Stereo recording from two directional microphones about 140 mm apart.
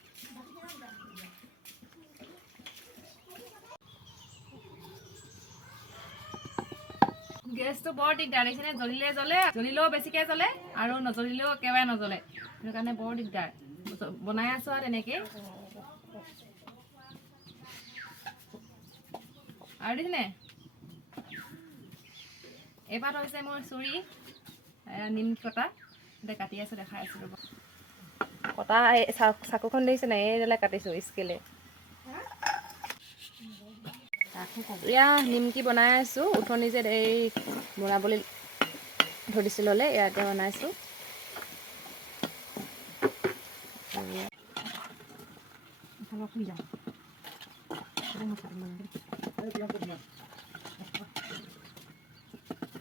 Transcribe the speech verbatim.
গেছটো বৰ দিগদাৰ দেখিছেনে জ্বলিলে জ্বলে জ্বলিলেও বেছিকৈ জ্বলে আৰু নজ্বলিলেও একেবাৰে নজ্বলে সেইটো কাৰণে বৰ দিগদাৰ বনাই আছোঁ আৰু তেনেকৈ আৰু দেখিনে এইপাত হৈছে মোৰ চুৰি নিম কটা এতিয়া কাটি আছোঁ দেখাই আছোঁ ৰ'ব কটা চাকুখন দেখিছে নাই এইডালে কাটিছোঁ স্কেলে এয়া নিমকি বনাই আছোঁ উঠনি যে এই বনাবলৈ ধৰিছিল হ'লে ইয়াতে বনাইছোঁ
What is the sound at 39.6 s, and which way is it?
Speech, 25° right (ahead or behind).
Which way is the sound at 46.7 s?
20° right (ahead or behind).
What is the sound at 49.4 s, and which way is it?
Speech, 15° right (ahead or behind).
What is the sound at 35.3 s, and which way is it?
Speech, 25° right (ahead or behind).